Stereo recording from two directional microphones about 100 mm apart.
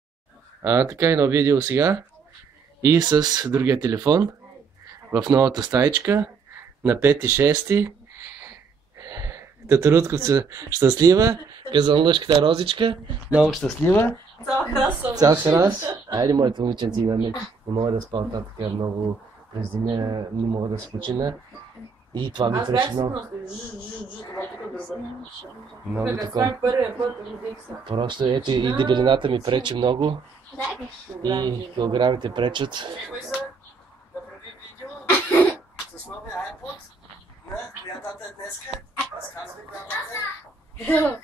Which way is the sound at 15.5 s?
40° right (ahead or behind).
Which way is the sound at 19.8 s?
45° right (ahead or behind).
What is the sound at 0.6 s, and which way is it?
Speech, 30° right (ahead or behind).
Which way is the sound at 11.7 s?
50° right (ahead or behind).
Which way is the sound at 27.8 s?
50° right (ahead or behind).